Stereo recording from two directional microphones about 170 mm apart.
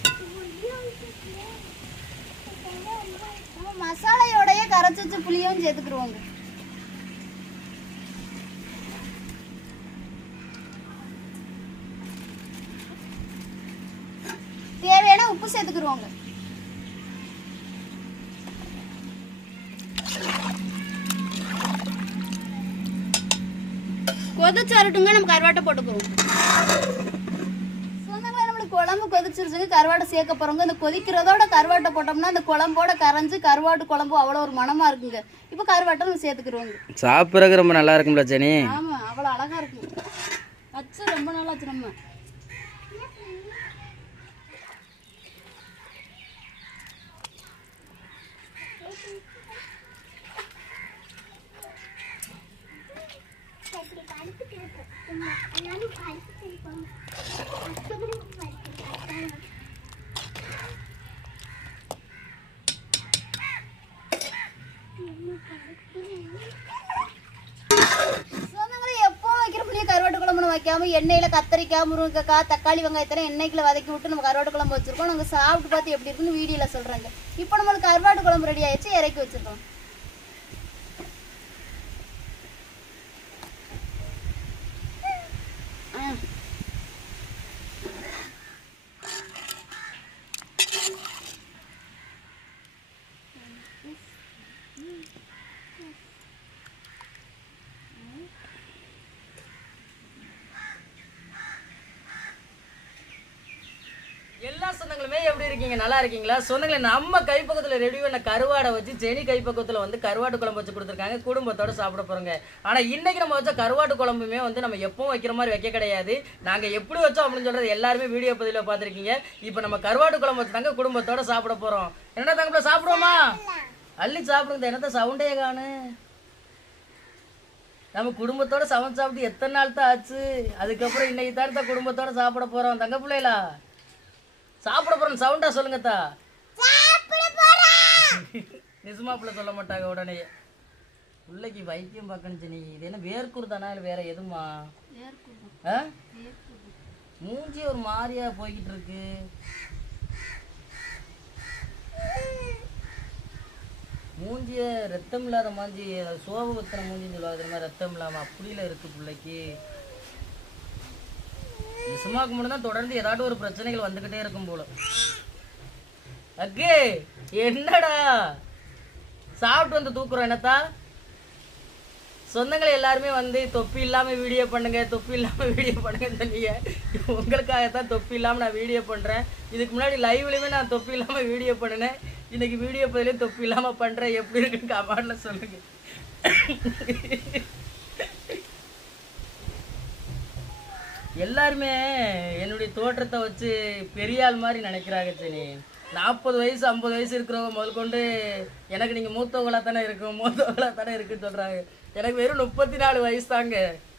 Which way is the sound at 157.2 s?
5° right (ahead or behind).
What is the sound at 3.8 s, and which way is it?
A child's voice, 15° left (ahead or behind).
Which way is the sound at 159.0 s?
10° right (ahead or behind).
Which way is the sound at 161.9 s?
10° right (ahead or behind).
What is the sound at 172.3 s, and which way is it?
A man's voice, 5° right (ahead or behind).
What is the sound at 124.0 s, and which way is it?
Speech, 5° right (ahead or behind).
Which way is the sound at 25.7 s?
70° left (ahead or behind).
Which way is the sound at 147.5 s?
15° right (ahead or behind).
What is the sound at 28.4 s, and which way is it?
A woman's voice, 20° left (ahead or behind).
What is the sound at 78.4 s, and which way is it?
Speech, 20° left (ahead or behind).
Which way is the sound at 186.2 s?
10° right (ahead or behind).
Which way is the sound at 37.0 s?
Centre (ahead or behind).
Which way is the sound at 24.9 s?
90° left.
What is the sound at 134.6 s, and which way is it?
Speech, 5° right (ahead or behind).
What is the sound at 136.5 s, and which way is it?
Child singing, 20° left (ahead or behind).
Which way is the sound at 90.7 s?
30° left (ahead or behind).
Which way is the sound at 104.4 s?
5° right (ahead or behind).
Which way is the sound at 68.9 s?
20° left (ahead or behind).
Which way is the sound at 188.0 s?
10° right (ahead or behind).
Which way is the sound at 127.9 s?
5° right (ahead or behind).